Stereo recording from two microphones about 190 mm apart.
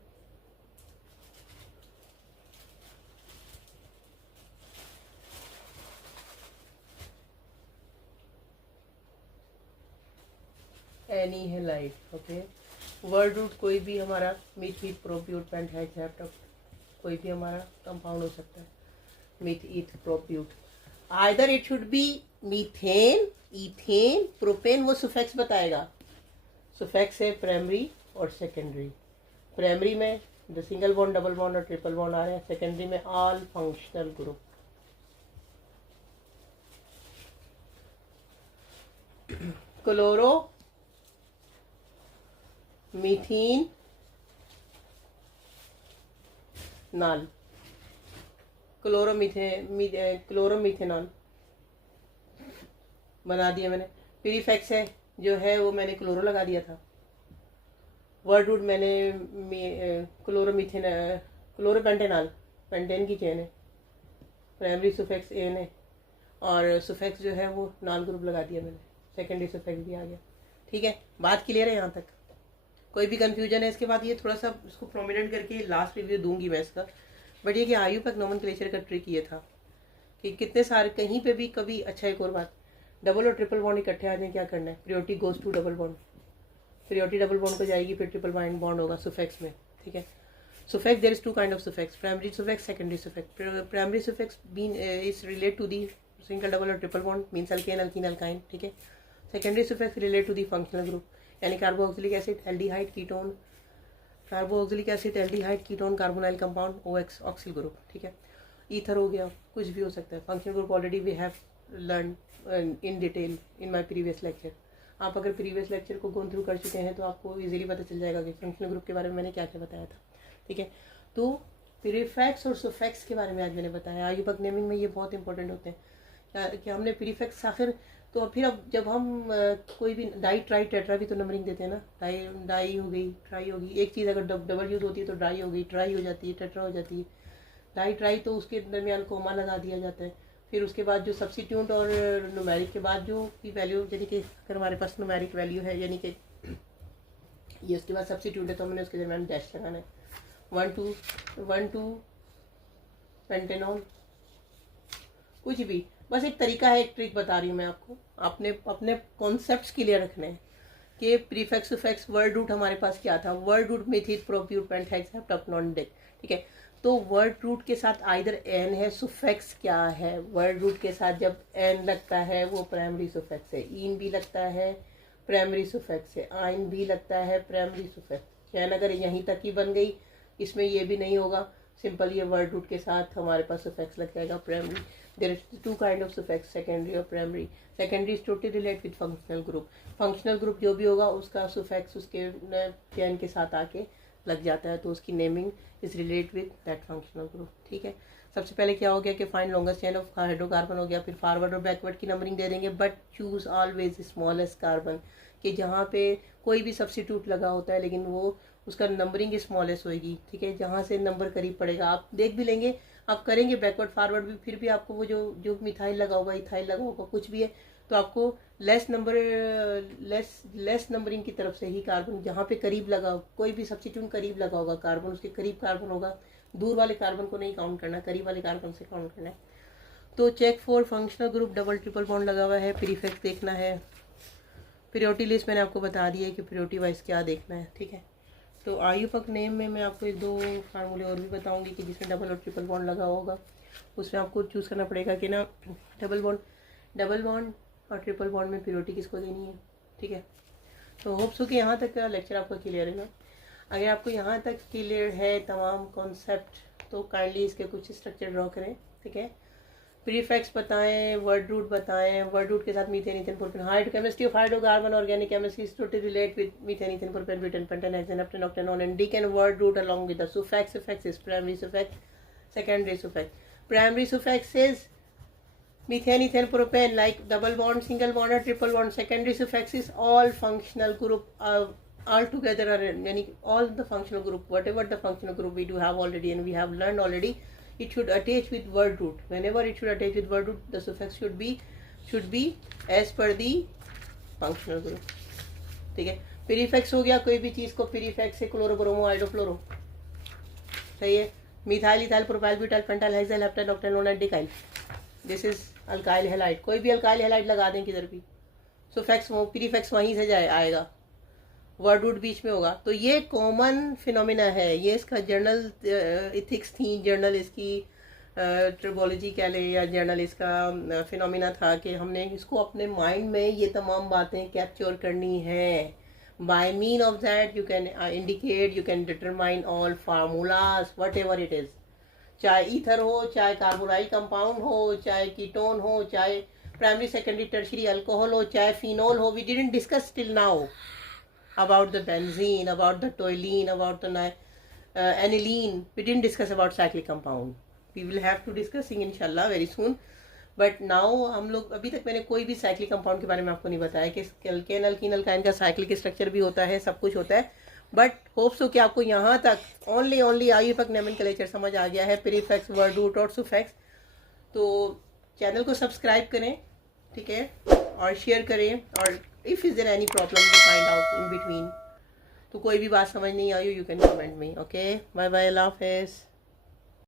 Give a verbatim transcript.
Any है life. Okay, word root कोई भी हमारा मीथ ईथ प्रोप्यूट पेंट है चैप्टर, कोई भी हमारा कंपाउंड हो सकता है। Myth ईथ प्रोप्यूट, either it should be methane, ethane, propane, वो सुफिक्स बताएगा। सुफिक्स है प्राइमरी और सेकेंडरी। प्राइमरी में the single bond, double bond और ट्रिपल बॉन्ड आ रहे हैं, सेकेंडरी में ऑल फंक्शनल ग्रुप। क्लोरो, मीथीन, नाल, क्लोरोमीथे क्लोरोमीथेनॉल बना दिया मैंने। प्रीफिक्स है जो है वो मैंने क्लोरो लगा दिया था। वर्ड रूट मैंने क्लोरोमीथेन क्लोरोपेंटेनॉल, पेंटेन की चेन है। प्राइमरी सुफिक्स एन है और सुफिक्स जो है वो नाल ग्रुप लगा दिया मैंने, सेकेंडरी सुफिक्स भी आ गया। ठीक है, बात क्लियर है यहाँ तक? कोई भी कंफ्यूजन है इसके बाद? ये थोड़ा सा इसको प्रोमिनेंट करके लास्ट रिव्यू दूंगी मैं इसका, बट ये कि आयुपक नोमेनक्लेचर का ट्रिक ये था कि कितने सारे कहीं पे भी कभी, अच्छा एक और बात, डबल और ट्रिपल बॉन्ड इकट्ठे आ जाए क्या करना है? Priority goes to double bond, priority double bond को जाएगी, फिर ट्रिपल बॉन्ड होगा सुफिक्स में। ठीक है, suffix there is to kind of suffix, primary suffix, secondary suffix. Primary suffix been is relate to the single double और triple bond, means alkane, alkyne, alkyne. ठीक है, secondary suffix relate to the functional group, यानी carboxylic acid, aldehyde, ketone, carboxylic acid, aldehyde, ketone, carbonyl compound, OX, ऑक्सिल group. ठीक है, ether हो गया, कुछ भी हो सकता है। Functional group already we have learn in detail in my previous lecture. आप अगर प्रीवियस लेक्चर को गो थ्रू कर चुके हैं तो आपको इजीली पता चल जाएगा कि फंक्शनल ग्रुप के बारे में मैंने क्या क्या बताया था। ठीक है, तो प्रीफिक्स और सुफिक्स के बारे में आज मैंने बताया। आयुपक नेमिंग में ये बहुत इंपॉर्टेंट होते हैं क्या कि हमने प्रीफिक्स आखिर, तो फिर अब जब हम आ, कोई भी डाई, ट्राई, टेट्रा भी तो नंबरिंग देते हैं ना। डाई डाई हो गई, ट्राई होगी, एक चीज़ अगर डबल यूज होती है तो डाई हो गई, ट्राई हो जाती है, टेट्रा हो जाती है। डाई ट्राई तो उसके दरमियान कोमा लगा दिया जाता है। फिर उसके बाद जो सब्स्टिट्यूट और न्यूमेरिक के बाद जो की वैल्यू, यानी कि अगर हमारे पास न्यूमेरिक वैल्यू है, यानी कि ये उसके बाद सब्स्टिट्यूट है, तो हमने उसके दरमियान डैश लगाना है। One two one two pentanol, कुछ भी, बस एक तरीका है, एक ट्रिक बता रही हूँ मैं आपको। आपने अपने कॉन्सेप्ट्स क्लियर रखने हैं कि प्रीफिक्स सुफिक्स, वर्ड रूट हमारे पास क्या था? Word root myth ईथ प्रोप्यूट paint hex हेप्टाक्नोन Dick. ठीक है, तो वर्ड रूट के साथ आइदर एन है, सुफिक्स क्या है? वर्ड रूट के साथ जब एन लगता है वो प्राइमरी सुफिक्स है, इन भी लगता है प्राइमरी सुफिक्स है, आइन भी लगता है प्राइमरी सुफिक्स। चैन अगर यहीं तक ही बन गई, इसमें ये भी नहीं होगा, सिंपल ये वर्ड रूट के साथ हमारे पास सुफिक्स लग जाएगा primary. There is to kind of suffix, secondary और primary. Secondary is totally relate with functional group. Functional group जो भी होगा उसका सुफिक्स उसके चैन के साथ आके लग जाता है, तो उसकी naming is relate with that functional ठीक है। सबसे पहले क्या हो गया कि find longest chain of hydrocarbon हो गया, फिर फॉरवर्ड और बैकवर्ड की नंबरिंग दे देंगे, but choose always smallest carbon, कि जहाँ पे कोई भी सब्स्टिट्यूट लगा होता है लेकिन वो उसका नंबरिंग स्मॉलेस्ट होगी, ठीक है, जहाँ से नंबर करीब पड़ेगा। आप देख भी लेंगे, आप करेंगे बैकवर्ड फॉरवर्ड भी, फिर भी आपको वो जो जो मिथाइल लगा होगा, इथाइल लगा होगा, कुछ भी है, तो आपको less number less less numbering की तरफ से ही कार्बन जहाँ पे करीब लगा, कोई भी सब्स्टिट्यूट करीब लगा होगा कार्बन, उसके करीब कार्बन होगा, दूर वाले कार्बन को नहीं काउंट करना, करीब वाले कार्बन से काउंट करना है। तो check for functional group, double triple bond लगा हुआ है, प्रीफिक्स देखना है, पीरियोडिक लिस्ट मैंने आपको बता दिया है कि पीरियोडिक वाइज क्या देखना है, ठीक है। तो आयुपक नेम में मैं आपको एक दो फार्मूले और भी बताऊंगी कि जिसमें डबल और ट्रिपल बॉन्ड लगा होगा, उसमें आपको चूज़ करना पड़ेगा कि ना डबल बॉन्ड डबल बॉन्ड और ट्रिपल बॉन्ड में पीरियोडिक किसको देनी है, ठीक है। तो होप सो कि यहाँ तक का लेक्चर आपका क्लियर है ना। अगर आपको यहाँ तक क्लियर है तमाम कॉन्सेप्ट तो काइंडली इसके कुछ स्ट्रक्चर ड्रॉ करें, ठीक है। प्रीफिक्स बताएं, वर्ड रूट बताएं, वर्ड रूट के साथ methane, ethane, propane, hide chemistry of hydrocarbon, organic chemistry is totally relate with methane, ethane, propane, butane, pentane, hexane, heptane, octane, non, decane, word root along with the suffix. Suffix is primary suffix, secondary suffix. Primary suffix is methane, ethane, propane, like double bond, single bond or triple bond. Secondary suffix is all functional group uh, all together, are many all the functional group, whatever the functional group we do have already and we have learned already, it should attach with word root. Whenever it should attach with word root, the suffix should be should be as per the functional group, ठीक है। Prefix हो गया, कोई भी चीज़ को prefix से chloro, bromo, आइडो, फ्लोरो, सही है। Methyl, ethyl, propyl, butyl, pentyl, hexyl, heptyl, octane, known, डिकाइल, this is alkyl halide. कोई भी अल्काइल हैलाइड लगा दें किधर भी, सुफिक्स वो प्रीफिक्स वहीं से जाए आएगा, वर्ड रूट बीच में होगा। तो ये कॉमन फिनोमिना है, ये इसका जर्नल इथिक्स थी, जर्नल इसकी ट्रिबोलॉजी कह लें या जर्नल इसका फिनोमिना था कि हमने इसको अपने माइंड में ये तमाम बातें कैप्चर करनी है। Bye mean of that you can indicate, you can determine all formulas what ever it is, चाहे ईथर हो, चाहे कार्बोनाइल कंपाउंड हो, चाहे कीटोन हो, चाहे प्राइमरी सेकेंडरी टर्शियरी अल्कोहल हो, चाहे फिनोल हो। We didn't discuss till now about the benzene, about the toluene, about the uh, aniline. We didn't discuss about cyclic compound. We will have to discussing inshallah very soon. But now हम लोग अभी तक मैंने कोई भी cyclic compound के बारे में आपको नहीं बताया कि alkane, alkene, alkyne का cyclic structure भी होता है, सब कुछ होता है। But hope so कि आपको यहाँ तक only only आयुपक nomenclature समझ आ गया है, prefix, word root और suffix। तो चैनल को सब्सक्राइब करें, ठीक है, और शेयर करें, और if is there any problem to find out in between, तो कोई भी बात समझ नहीं आई, you can comment me. Okay, bye bye, अल्लाह हाफ़िज़।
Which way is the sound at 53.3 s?
55° left (ahead or behind).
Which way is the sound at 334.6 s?
50° left (ahead or behind).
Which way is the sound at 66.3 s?
50° left (ahead or behind).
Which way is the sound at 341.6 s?
45° left (ahead or behind).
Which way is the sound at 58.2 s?
40° left (ahead or behind).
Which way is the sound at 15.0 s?
30° left (ahead or behind).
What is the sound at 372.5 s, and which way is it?
Speech, 55° left (ahead or behind).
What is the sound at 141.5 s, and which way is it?
Speech, 50° left (ahead or behind).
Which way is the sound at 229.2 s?
90° left.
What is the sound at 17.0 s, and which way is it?
Speech, 35° left (ahead or behind).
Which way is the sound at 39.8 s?
45° left (ahead or behind).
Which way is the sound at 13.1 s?
45° left (ahead or behind).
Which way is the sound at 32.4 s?
40° left (ahead or behind).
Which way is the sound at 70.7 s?
50° left (ahead or behind).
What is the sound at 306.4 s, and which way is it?
Speech, 45° left (ahead or behind).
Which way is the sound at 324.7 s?
50° left (ahead or behind).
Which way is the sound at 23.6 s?
50° left (ahead or behind).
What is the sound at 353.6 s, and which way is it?
Speech, 55° left (ahead or behind).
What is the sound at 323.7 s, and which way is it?
Speech, 55° left (ahead or behind).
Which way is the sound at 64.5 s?
40° left (ahead or behind).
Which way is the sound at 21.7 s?
50° left (ahead or behind).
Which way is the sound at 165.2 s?
50° left (ahead or behind).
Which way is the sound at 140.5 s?
50° left (ahead or behind).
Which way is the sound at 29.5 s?
40° left (ahead or behind).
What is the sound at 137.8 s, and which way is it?
Speech, 55° left (ahead or behind).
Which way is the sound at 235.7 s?
60° left (ahead or behind).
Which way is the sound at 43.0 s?
45° left (ahead or behind).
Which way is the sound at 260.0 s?
50° left (ahead or behind).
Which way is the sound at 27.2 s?
40° left (ahead or behind).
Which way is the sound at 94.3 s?
50° left (ahead or behind).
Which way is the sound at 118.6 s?
50° left (ahead or behind).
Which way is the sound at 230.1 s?
60° left (ahead or behind).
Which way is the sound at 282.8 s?
50° left (ahead or behind).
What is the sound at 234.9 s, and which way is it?
Speech, 60° left (ahead or behind).